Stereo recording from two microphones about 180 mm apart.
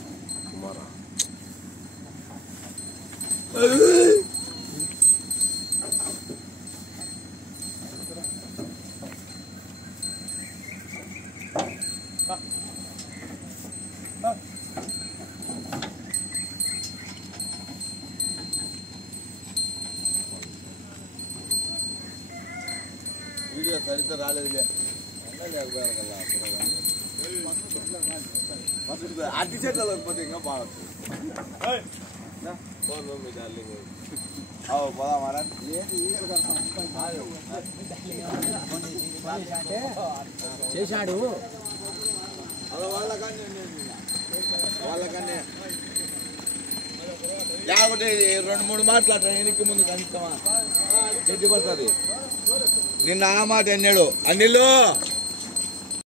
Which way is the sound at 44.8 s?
25° right (ahead or behind).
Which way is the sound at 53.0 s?
40° right (ahead or behind).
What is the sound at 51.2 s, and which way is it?
Speech, 30° right (ahead or behind).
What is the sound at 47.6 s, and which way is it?
Speech, 60° right (ahead or behind).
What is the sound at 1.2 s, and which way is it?
Vehicle, centre (ahead or behind).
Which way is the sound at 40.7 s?
25° right (ahead or behind).